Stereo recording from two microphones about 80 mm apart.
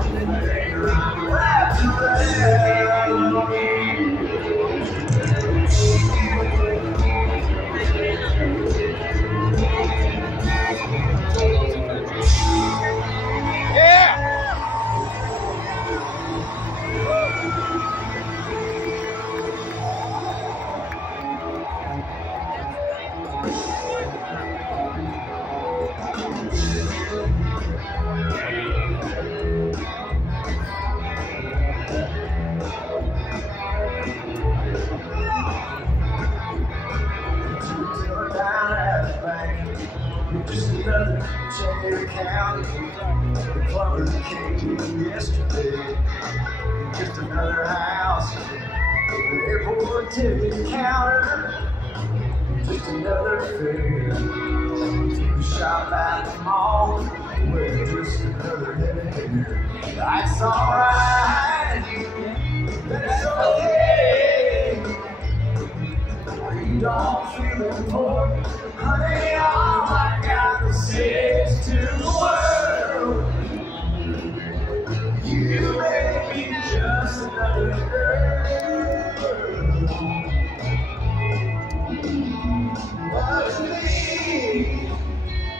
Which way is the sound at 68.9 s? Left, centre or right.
Centre.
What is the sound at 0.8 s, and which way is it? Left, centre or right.
Music, centre.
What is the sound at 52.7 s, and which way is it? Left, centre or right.
Music, right.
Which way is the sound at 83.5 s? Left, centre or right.
Right.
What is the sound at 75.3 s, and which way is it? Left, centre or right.
Music, centre.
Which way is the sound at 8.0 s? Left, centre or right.
Centre.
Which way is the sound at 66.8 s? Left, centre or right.
Centre.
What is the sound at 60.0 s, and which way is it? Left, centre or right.
Music, centre.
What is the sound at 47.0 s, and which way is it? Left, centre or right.
Music, centre.